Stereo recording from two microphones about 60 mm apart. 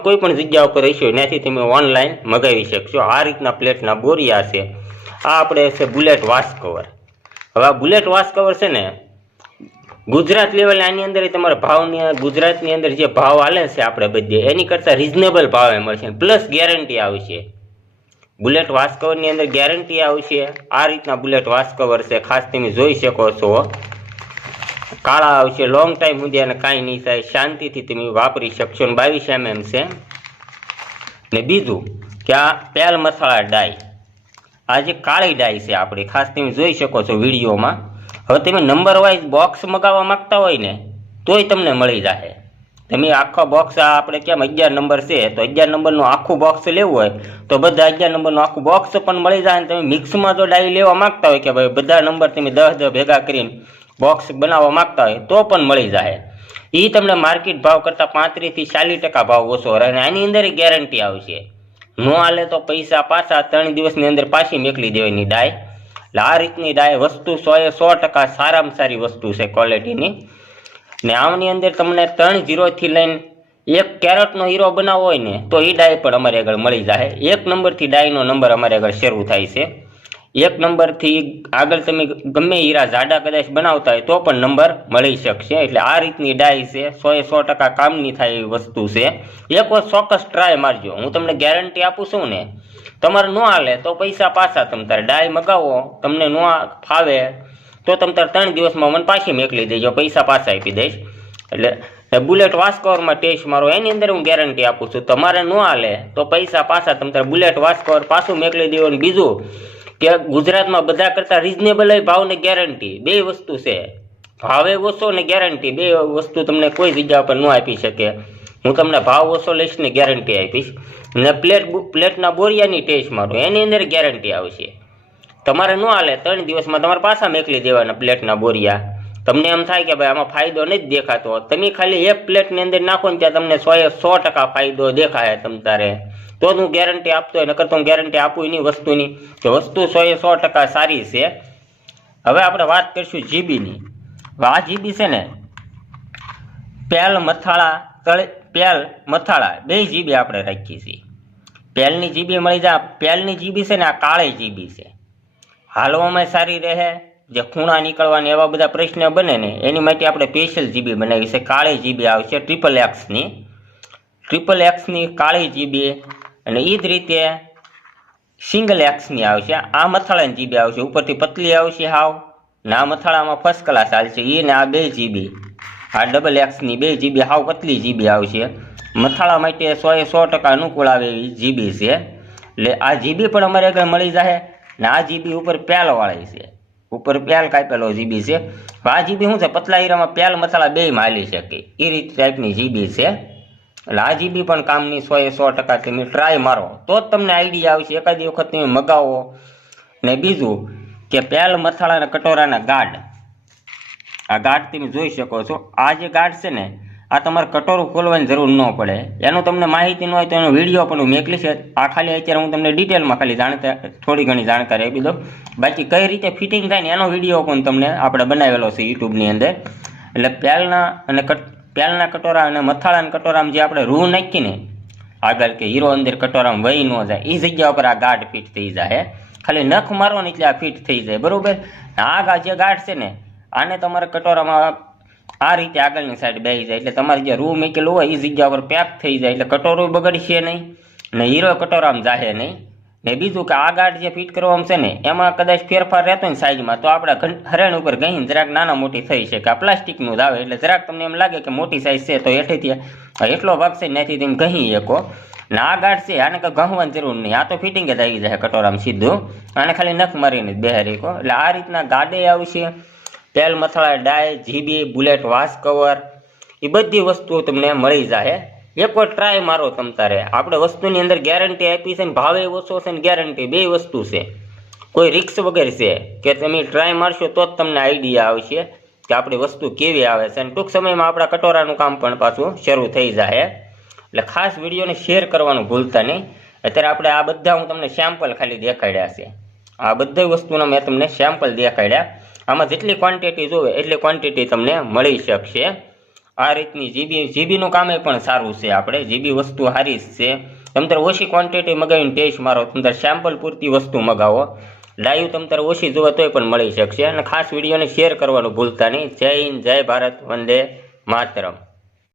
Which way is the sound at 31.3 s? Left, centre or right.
Right.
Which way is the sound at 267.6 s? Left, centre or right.
Right.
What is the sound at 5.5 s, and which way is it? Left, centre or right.
A man's voice, right.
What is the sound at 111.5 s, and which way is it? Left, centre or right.
A man's voice, centre.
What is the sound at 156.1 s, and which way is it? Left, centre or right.
A man's voice, right.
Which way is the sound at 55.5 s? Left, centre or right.
Centre.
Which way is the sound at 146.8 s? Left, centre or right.
Right.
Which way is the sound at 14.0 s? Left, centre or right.
Right.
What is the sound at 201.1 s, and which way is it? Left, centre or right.
A man's voice, right.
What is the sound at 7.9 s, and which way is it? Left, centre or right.
A man's voice, right.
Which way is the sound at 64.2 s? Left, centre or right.
Centre.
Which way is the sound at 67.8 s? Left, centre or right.
Centre.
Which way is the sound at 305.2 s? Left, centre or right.
Right.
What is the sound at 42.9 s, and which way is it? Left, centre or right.
A man's voice, right.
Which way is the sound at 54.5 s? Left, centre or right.
Right.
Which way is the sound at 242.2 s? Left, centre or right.
Right.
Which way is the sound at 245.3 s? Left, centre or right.
Right.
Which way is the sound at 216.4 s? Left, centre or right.
Right.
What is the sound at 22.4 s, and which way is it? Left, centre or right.
A man's voice, right.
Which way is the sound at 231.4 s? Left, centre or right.
Right.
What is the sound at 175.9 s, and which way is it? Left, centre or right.
A man's voice, right.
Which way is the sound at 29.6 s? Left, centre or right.
Right.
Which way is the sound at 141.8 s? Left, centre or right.
Right.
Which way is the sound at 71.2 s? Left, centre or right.
Right.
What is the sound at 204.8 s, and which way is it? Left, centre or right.
A man's voice, right.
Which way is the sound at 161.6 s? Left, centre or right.
Right.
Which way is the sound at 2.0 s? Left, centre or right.
Right.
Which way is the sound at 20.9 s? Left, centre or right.
Right.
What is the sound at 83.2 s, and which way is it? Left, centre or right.
A man's voice, right.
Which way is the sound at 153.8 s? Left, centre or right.
Right.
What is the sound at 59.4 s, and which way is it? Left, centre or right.
A man's voice, right.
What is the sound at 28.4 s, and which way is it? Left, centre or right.
Speech, right.